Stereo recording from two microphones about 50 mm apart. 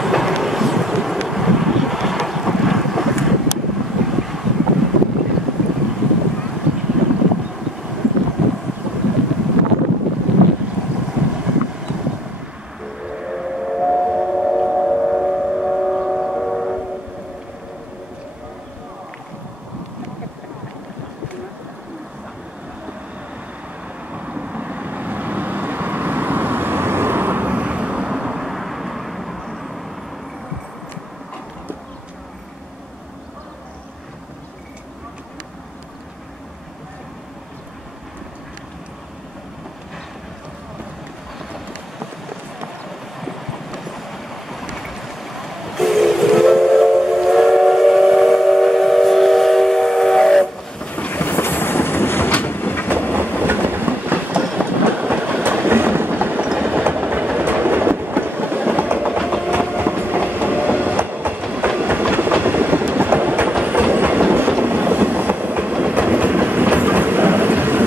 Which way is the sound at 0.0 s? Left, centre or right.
Centre.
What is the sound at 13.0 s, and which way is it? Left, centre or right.
Civil defense siren, centre.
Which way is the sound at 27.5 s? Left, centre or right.
Right.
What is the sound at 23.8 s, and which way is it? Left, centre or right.
Vehicle, right.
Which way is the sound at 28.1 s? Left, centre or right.
Centre.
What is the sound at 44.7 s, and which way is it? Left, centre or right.
Vehicle, centre.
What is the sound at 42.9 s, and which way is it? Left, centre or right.
Train, centre.